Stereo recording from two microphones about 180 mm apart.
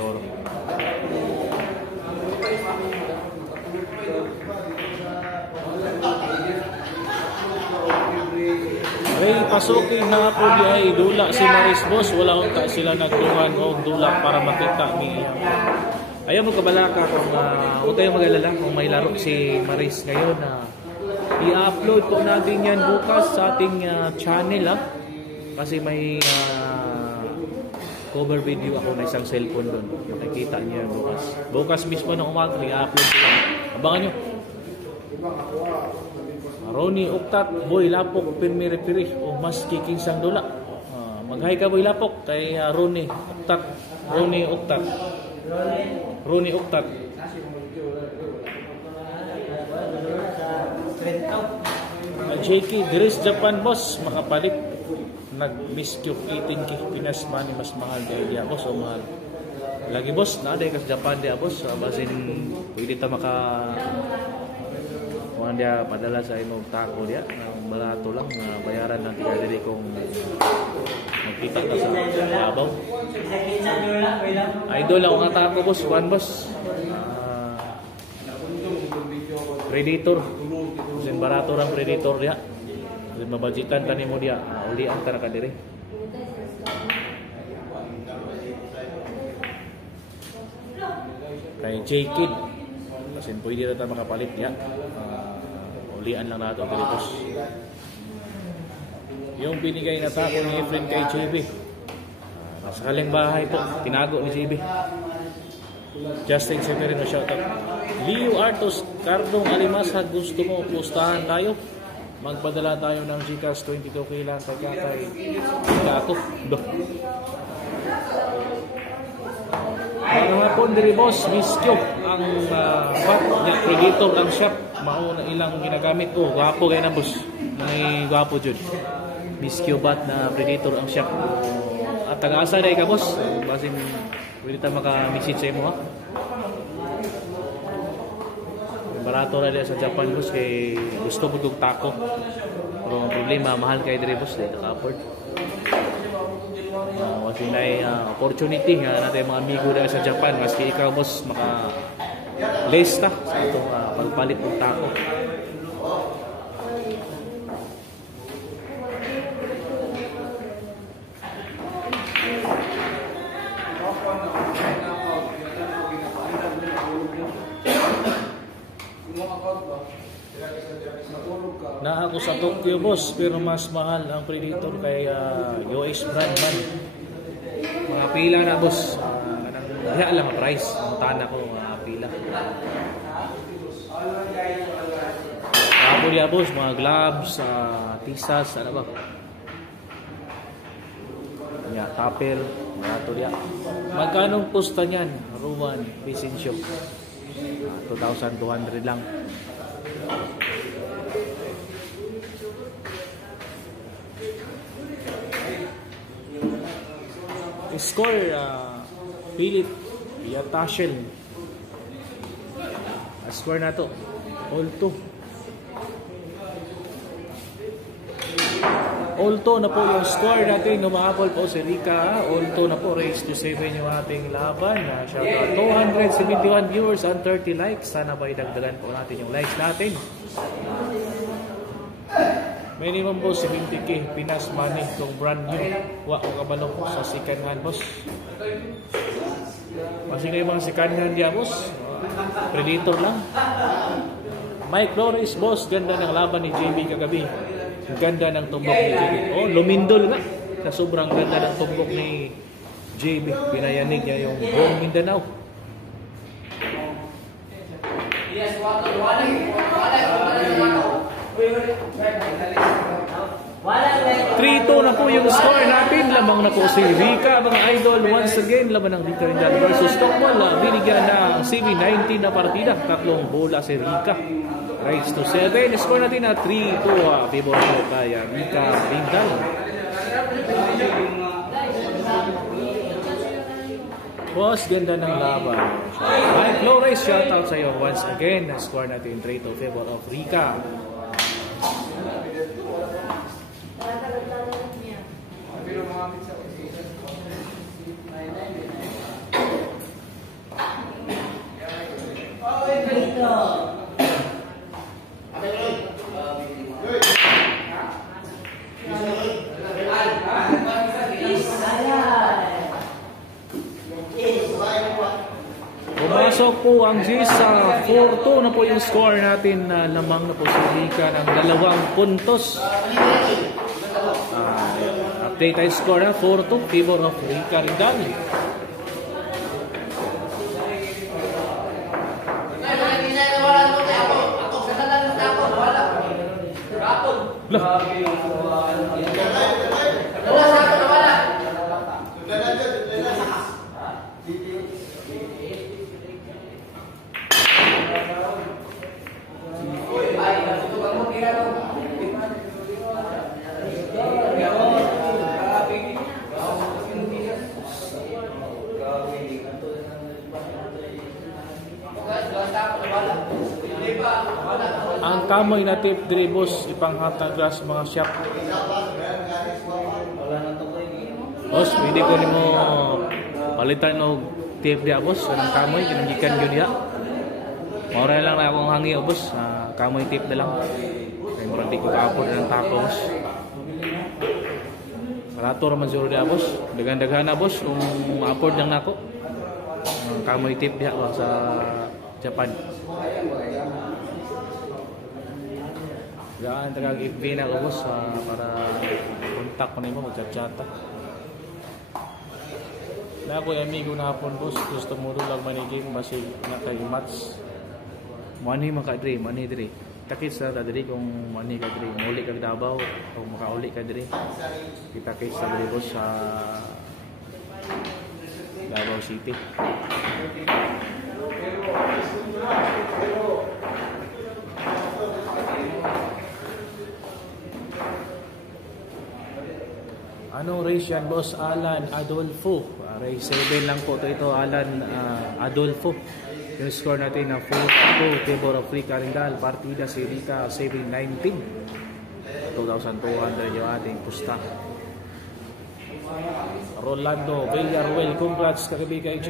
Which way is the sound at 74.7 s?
45° left (ahead or behind).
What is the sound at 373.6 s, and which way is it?
Speech, 50° left (ahead or behind).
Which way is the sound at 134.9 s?
50° left (ahead or behind).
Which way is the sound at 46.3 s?
50° left (ahead or behind).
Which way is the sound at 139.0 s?
45° left (ahead or behind).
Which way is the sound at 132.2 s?
45° left (ahead or behind).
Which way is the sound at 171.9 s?
35° left (ahead or behind).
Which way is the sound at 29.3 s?
55° left (ahead or behind).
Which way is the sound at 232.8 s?
40° left (ahead or behind).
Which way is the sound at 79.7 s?
55° left (ahead or behind).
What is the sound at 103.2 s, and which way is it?
A man's voice, 45° left (ahead or behind).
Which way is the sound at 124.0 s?
40° left (ahead or behind).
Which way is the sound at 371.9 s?
60° left (ahead or behind).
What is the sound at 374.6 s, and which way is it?
Music, 55° left (ahead or behind).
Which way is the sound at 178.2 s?
55° left (ahead or behind).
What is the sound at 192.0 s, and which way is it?
A man's voice, 40° left (ahead or behind).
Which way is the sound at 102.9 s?
35° left (ahead or behind).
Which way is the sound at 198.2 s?
60° left (ahead or behind).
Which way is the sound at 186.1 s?
40° left (ahead or behind).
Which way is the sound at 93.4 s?
30° left (ahead or behind).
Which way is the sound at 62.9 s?
45° left (ahead or behind).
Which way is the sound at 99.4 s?
30° left (ahead or behind).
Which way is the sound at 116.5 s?
35° left (ahead or behind).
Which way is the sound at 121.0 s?
40° left (ahead or behind).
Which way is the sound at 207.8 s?
35° left (ahead or behind).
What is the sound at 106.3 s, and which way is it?
A man's voice, 35° left (ahead or behind).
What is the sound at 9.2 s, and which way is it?
A man's voice, 30° left (ahead or behind).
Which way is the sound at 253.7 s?
55° left (ahead or behind).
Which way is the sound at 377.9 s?
55° left (ahead or behind).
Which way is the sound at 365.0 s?
30° left (ahead or behind).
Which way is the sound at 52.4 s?
35° left (ahead or behind).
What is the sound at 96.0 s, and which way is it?
A man's voice, 40° left (ahead or behind).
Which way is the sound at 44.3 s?
45° left (ahead or behind).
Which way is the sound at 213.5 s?
55° left (ahead or behind).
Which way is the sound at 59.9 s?
40° left (ahead or behind).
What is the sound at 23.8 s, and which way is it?
A man's voice, 45° left (ahead or behind).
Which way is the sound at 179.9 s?
55° left (ahead or behind).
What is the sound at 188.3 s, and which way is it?
A man's voice, 55° left (ahead or behind).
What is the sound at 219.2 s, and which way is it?
A man's voice, 40° left (ahead or behind).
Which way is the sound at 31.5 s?
50° left (ahead or behind).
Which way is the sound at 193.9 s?
30° left (ahead or behind).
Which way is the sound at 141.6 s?
40° left (ahead or behind).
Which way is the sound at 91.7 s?
30° left (ahead or behind).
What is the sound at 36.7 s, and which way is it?
A man's voice, 35° left (ahead or behind).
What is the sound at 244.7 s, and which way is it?
A man's voice, 25° left (ahead or behind).